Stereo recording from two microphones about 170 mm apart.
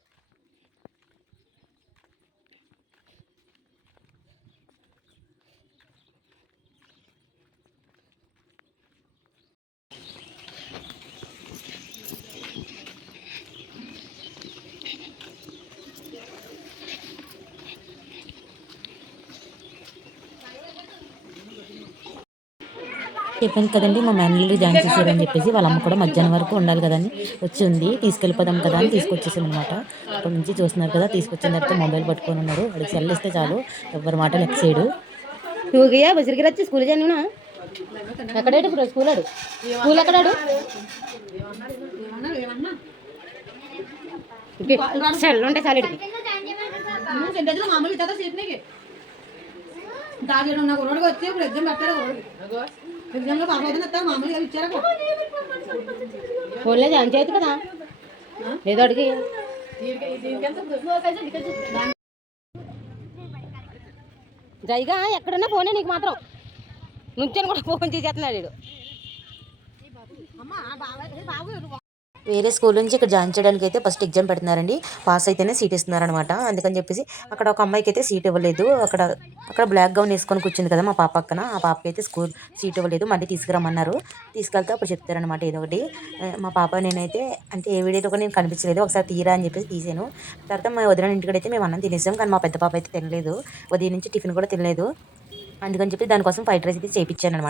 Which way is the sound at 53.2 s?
35° right (ahead or behind).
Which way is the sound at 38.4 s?
30° right (ahead or behind).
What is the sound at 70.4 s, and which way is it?
Speech, 25° left (ahead or behind).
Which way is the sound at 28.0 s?
25° right (ahead or behind).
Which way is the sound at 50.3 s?
50° right (ahead or behind).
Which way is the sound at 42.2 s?
45° right (ahead or behind).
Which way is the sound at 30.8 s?
20° right (ahead or behind).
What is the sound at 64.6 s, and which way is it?
A woman's voice, 25° right (ahead or behind).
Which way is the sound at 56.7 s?
40° right (ahead or behind).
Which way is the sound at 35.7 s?
15° right (ahead or behind).